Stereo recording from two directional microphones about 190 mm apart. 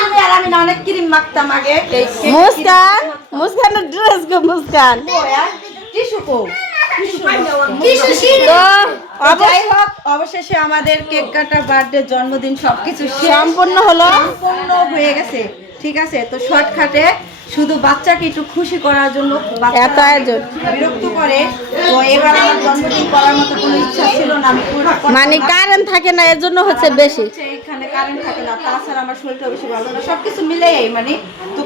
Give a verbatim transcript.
আমি না অনেক ক্রিম মাখতাম আগে। মুস্কান মুস্কানের ড্রেস গো মুস্কান টিস্যু কো যাই হোক অবশেষে আমাদের কেক কাটা বার্থডে জন্মদিন সবকিছু সম্পূর্ণ হলো সম্পূর্ণ হয়ে গেছে। ঠিক আছে, তো শর্টকাটে শুধু বাচ্চাকে একটু খুশি করার জন্য এত আয়োজন বিরক্ত করে। তো এবার আমার জন্মদিন করার মতো কোনো ইচ্ছা ছিল না, আমি মানে কারেন্ট থাকে না এর জন্য হচ্ছে বেশি, এখানে কারেন্ট থাকে না, তাছাড়া আমার শরীরটা বেশি ভালো না, সবকিছু মিলেই মানে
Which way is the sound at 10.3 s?
70° left (ahead or behind).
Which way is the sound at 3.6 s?
25° left (ahead or behind).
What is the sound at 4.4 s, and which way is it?
A woman's voice, 15° left (ahead or behind).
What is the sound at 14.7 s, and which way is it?
A woman's voice, 45° left (ahead or behind).